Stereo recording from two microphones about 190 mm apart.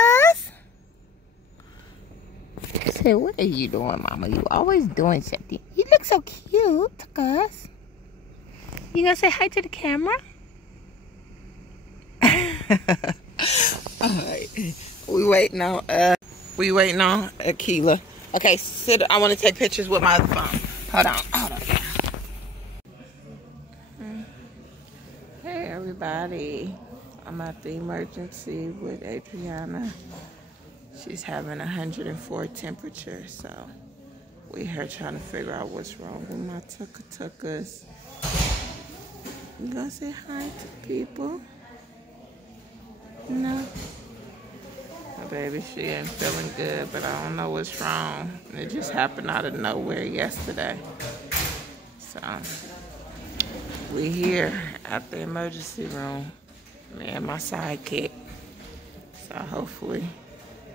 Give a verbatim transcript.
Say, what are you doing, Mama? You always doing something. You look so cute, Gus. You gonna say hi to the camera? Alright. We waiting on uh we waiting on Akila. Okay, sit. I want to take pictures with my other phone. Hold on, hold on. Hey everybody. I'm at the emergency with Adriana. She's having one hundred four temperature, so we're here trying to figure out what's wrong with my tuk-tukas. You gonna say hi to people? No? My baby, she ain't feeling good, but I don't know what's wrong. It just happened out of nowhere yesterday. So, we here at the emergency room, me and my sidekick. So hopefully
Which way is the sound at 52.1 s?
15° right (ahead or behind).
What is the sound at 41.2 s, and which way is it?
Speech, 20° right (ahead or behind).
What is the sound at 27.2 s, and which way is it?
Speech, 10° right (ahead or behind).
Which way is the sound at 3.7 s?
35° left (ahead or behind).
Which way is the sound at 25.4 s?
10° right (ahead or behind).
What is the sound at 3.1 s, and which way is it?
Speech, 45° left (ahead or behind).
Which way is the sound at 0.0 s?
15° left (ahead or behind).